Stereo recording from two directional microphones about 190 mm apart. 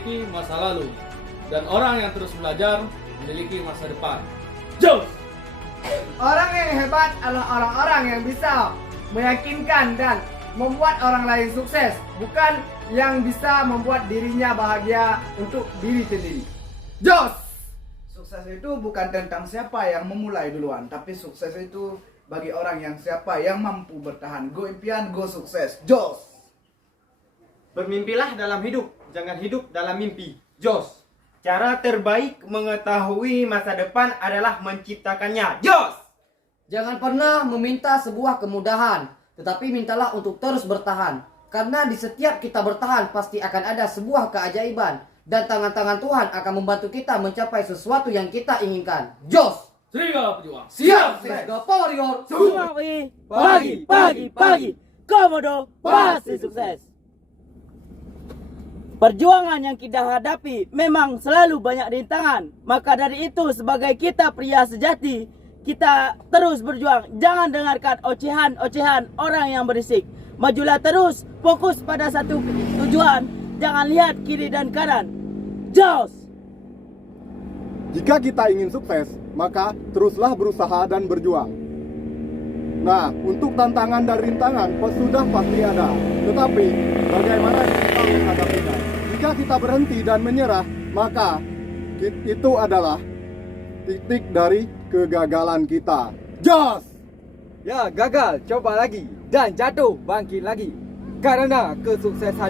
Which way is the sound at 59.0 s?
10° right (ahead or behind).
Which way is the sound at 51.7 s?
20° left (ahead or behind).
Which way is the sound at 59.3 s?
25° right (ahead or behind).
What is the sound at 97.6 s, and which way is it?
Speech, 5° right (ahead or behind).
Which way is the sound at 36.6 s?
15° left (ahead or behind).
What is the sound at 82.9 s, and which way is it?
Speech, 10° right (ahead or behind).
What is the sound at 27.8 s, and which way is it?
Speech, centre (ahead or behind).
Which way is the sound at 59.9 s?
15° right (ahead or behind).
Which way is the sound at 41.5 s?
15° left (ahead or behind).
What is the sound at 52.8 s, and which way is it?
Speech, 10° right (ahead or behind).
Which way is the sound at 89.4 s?
10° right (ahead or behind).